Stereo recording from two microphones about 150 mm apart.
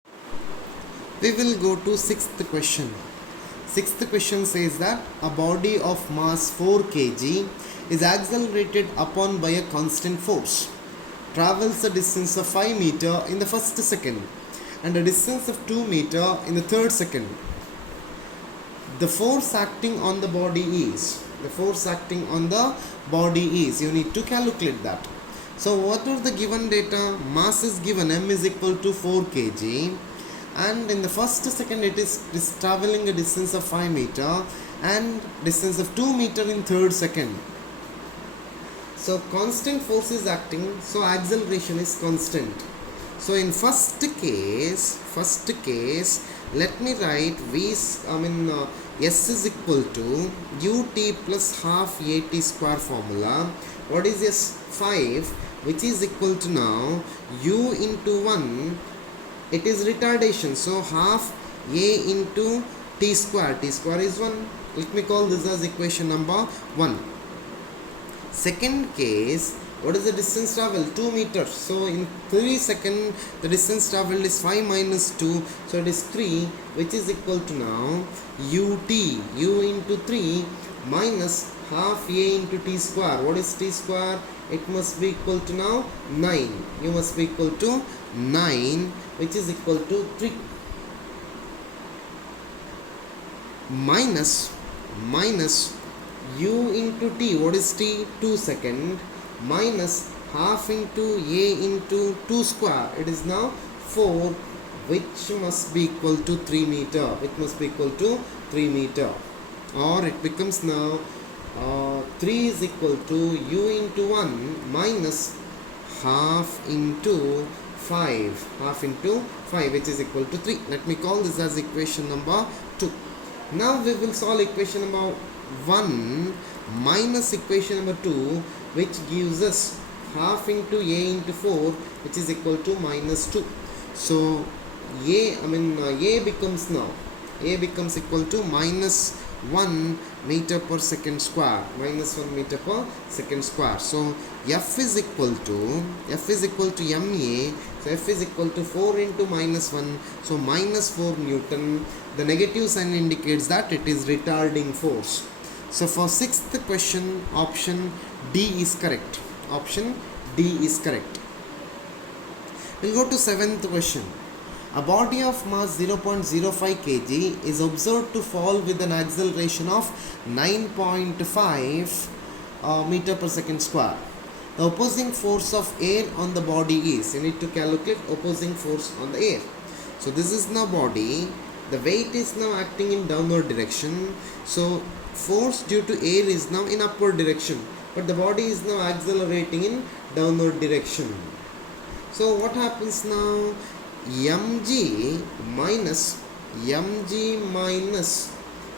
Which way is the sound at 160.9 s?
70° left (ahead or behind).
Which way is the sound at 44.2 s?
80° left.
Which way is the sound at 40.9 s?
90° left.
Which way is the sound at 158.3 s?
65° left (ahead or behind).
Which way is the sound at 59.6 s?
90° left.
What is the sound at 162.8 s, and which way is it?
Speech, 90° left.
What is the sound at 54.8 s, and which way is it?
Speech, 90° left.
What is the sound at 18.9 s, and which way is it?
Speech, 55° left (ahead or behind).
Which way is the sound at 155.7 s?
65° left (ahead or behind).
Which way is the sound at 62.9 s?
80° left.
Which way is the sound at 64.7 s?
85° left.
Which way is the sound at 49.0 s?
80° left.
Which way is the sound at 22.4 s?
60° left (ahead or behind).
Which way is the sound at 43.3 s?
80° left.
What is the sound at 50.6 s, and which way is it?
Speech, 80° left.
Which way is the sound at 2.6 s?
60° left (ahead or behind).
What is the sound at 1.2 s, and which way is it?
Speech, 85° left.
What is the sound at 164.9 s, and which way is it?
Speech, 50° left (ahead or behind).